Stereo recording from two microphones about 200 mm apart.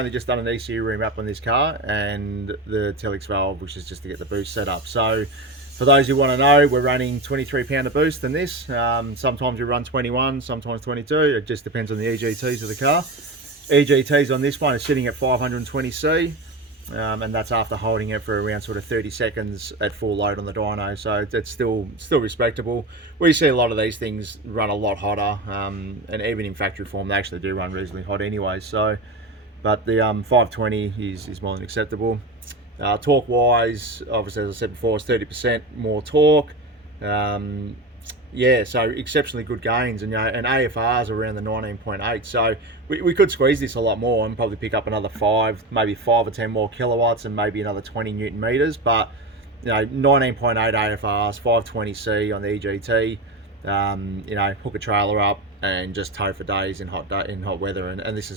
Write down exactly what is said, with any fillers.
Just done an E C U remap on this car and the Telix valve, which is just to get the boost set up. So for those who want to know, we're running twenty-three pounder boost in this. Um, sometimes we run twenty-one, sometimes twenty-two. It just depends on the E G Ts of the car. E G Ts on this one is sitting at five hundred twenty C, um, and that's after holding it for around sort of thirty seconds at full load on the dyno. So it's still still respectable. We see a lot of these things run a lot hotter, um, and even in factory form, they actually do run reasonably hot anyway. So. But the um, five twenty is, is more than acceptable. Uh, torque wise, obviously, as I said before, it's thirty percent more torque. Um, yeah, so exceptionally good gains, and you know, and A F Rs around the nineteen point eight. So we, we could squeeze this a lot more and probably pick up another five, maybe five or ten more kilowatts, and maybe another twenty newton meters. But you know, nineteen point eight A F Rs, five twenty C on the E G T. Um, you know, hook a trailer up and just tow for days in hot day, in hot weather, and, and this is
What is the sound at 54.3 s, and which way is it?
Speech, 65° right (ahead or behind).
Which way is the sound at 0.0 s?
65° right (ahead or behind).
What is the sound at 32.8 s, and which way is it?
Speech, 60° right (ahead or behind).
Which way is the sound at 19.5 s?
75° right (ahead or behind).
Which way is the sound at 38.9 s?
60° right (ahead or behind).